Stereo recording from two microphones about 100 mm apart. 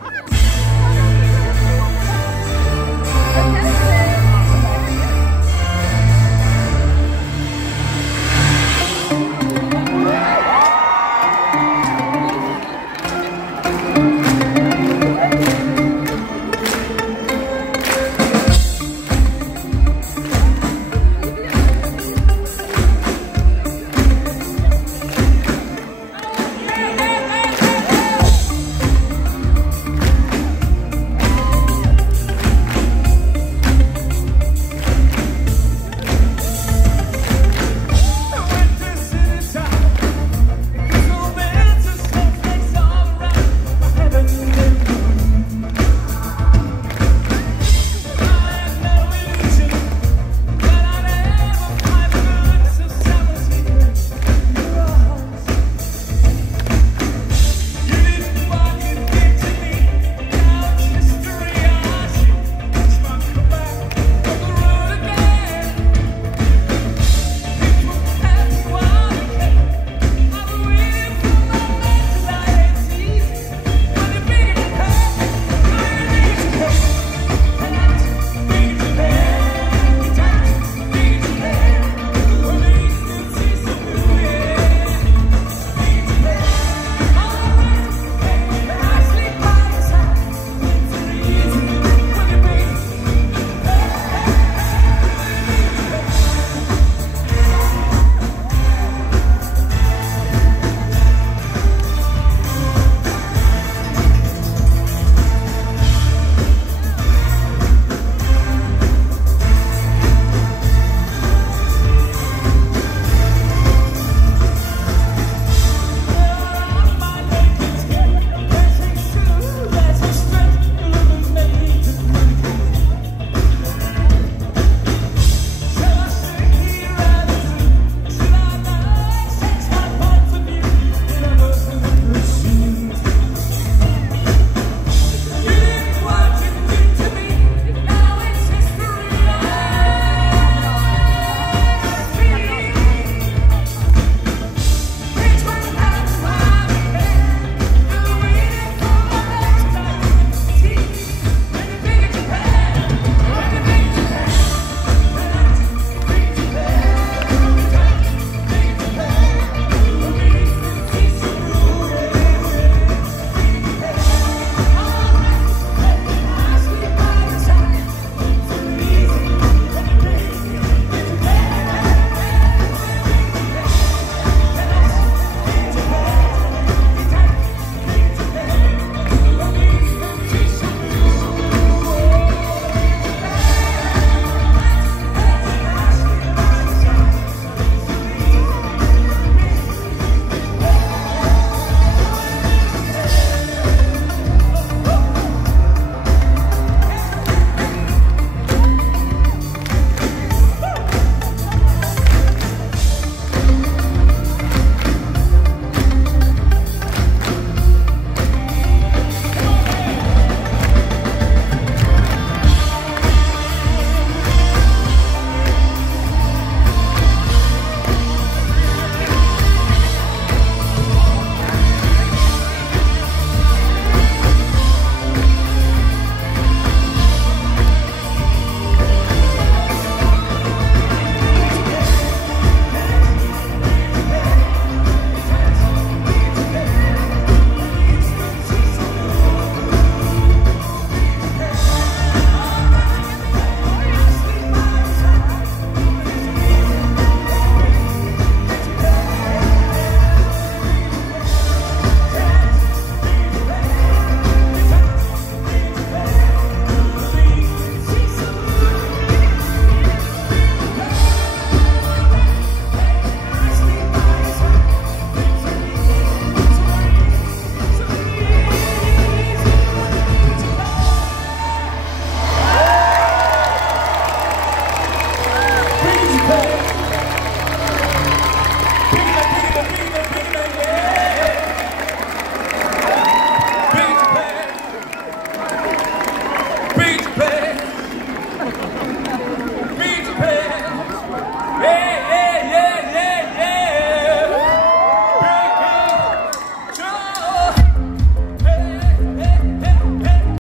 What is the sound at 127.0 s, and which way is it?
Music, 30° left (ahead or behind).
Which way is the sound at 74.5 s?
5° left (ahead or behind).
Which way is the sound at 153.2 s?
15° left (ahead or behind).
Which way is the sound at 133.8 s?
30° left (ahead or behind).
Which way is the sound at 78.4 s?
5° left (ahead or behind).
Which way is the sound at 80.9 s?
10° left (ahead or behind).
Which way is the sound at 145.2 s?
Centre (ahead or behind).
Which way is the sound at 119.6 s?
30° left (ahead or behind).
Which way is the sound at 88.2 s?
30° left (ahead or behind).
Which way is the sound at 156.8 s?
Centre (ahead or behind).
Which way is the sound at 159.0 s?
Centre (ahead or behind).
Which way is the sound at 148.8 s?
Centre (ahead or behind).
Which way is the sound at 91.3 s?
30° left (ahead or behind).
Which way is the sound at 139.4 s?
20° left (ahead or behind).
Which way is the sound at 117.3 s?
30° left (ahead or behind).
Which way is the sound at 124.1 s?
30° left (ahead or behind).